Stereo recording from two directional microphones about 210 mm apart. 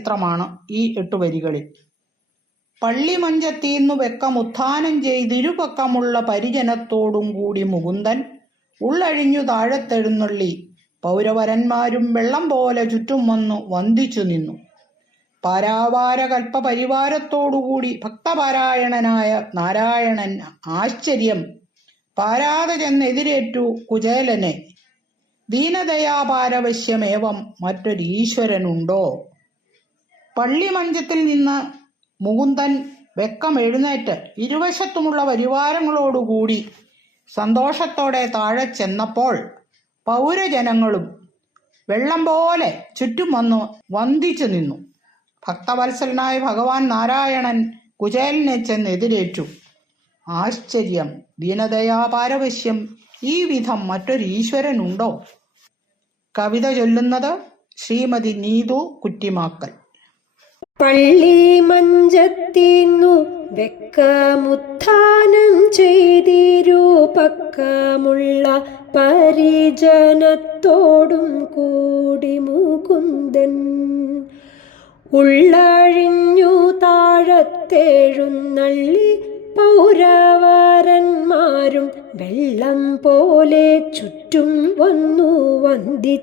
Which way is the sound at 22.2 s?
20° right (ahead or behind).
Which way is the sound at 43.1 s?
15° right (ahead or behind).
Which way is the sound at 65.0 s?
35° left (ahead or behind).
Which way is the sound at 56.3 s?
15° right (ahead or behind).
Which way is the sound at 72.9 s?
40° left (ahead or behind).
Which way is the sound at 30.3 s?
20° right (ahead or behind).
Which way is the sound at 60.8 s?
40° left (ahead or behind).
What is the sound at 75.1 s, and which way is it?
Music, 50° left (ahead or behind).